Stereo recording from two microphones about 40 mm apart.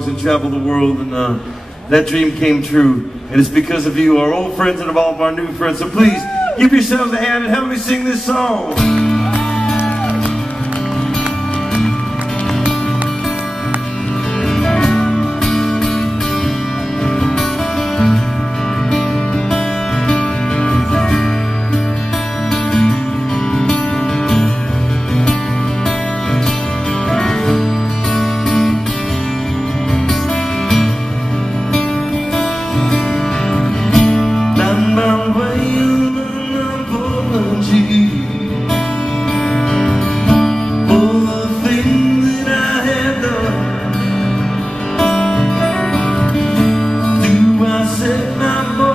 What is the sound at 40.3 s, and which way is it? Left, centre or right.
Music, centre.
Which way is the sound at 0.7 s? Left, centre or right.
Centre.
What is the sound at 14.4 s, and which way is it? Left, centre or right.
Music, centre.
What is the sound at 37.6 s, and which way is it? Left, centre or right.
Music, centre.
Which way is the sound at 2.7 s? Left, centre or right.
Left.